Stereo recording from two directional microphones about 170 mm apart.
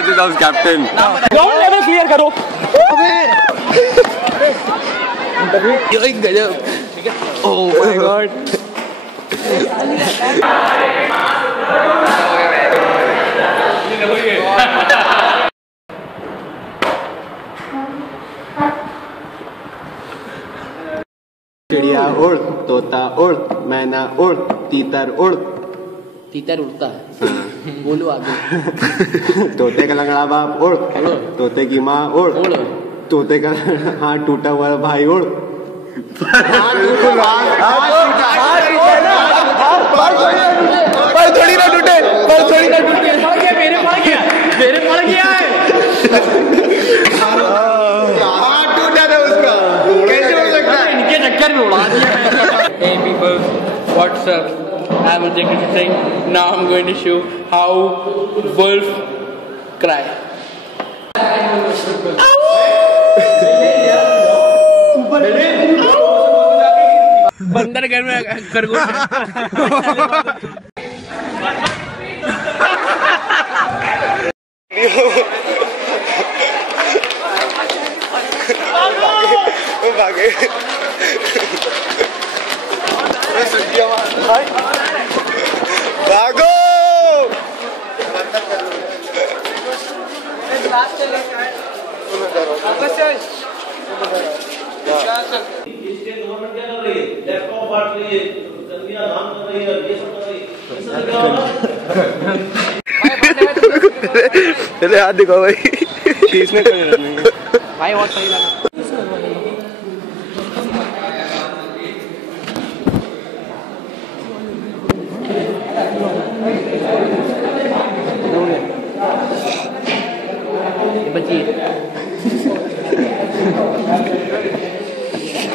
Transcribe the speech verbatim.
was captain. Ground level clear करो. Oh my god. चिड़िया उड़, तोता उड़, मैना उड़, तीतर उड़. तीतर उड़ता है. बोलो आगे. तोते का लंगड़ा बाप उड़, तोते की माँ उड़, तोते का हाथ टूटा हुआ भाई उड़. पर थोड़ी ना टूटे, पर थोड़ी ना टूटे. मेरे पड़ गया, मेरे पड़ गया है. हाथ टूटा था उसका. कैसे हो सकता है? इनके चक्कर में उड़ा दिया मैंने. Hey people, what's up? I'm Jacob Singh. Now I'm going to show how wolf cry. बंदर घर में खरगोश. भागे. भागो. इसके गवर्नमेंट क्या कर रही है? लैपटॉप बांट रही है, कंदियां धान कर रही है, ये सब कर रही है. इससे क्या होगा? पहले हाथ दिखाओ भाई. इसमें कोई नहीं भाई. बहुत सही लगा. बची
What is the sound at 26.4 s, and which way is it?
A man's voice, 65° right (ahead or behind).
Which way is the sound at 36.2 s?
10° right (ahead or behind).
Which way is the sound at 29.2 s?
25° left (ahead or behind).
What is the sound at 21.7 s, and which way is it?
Speech, 25° left (ahead or behind).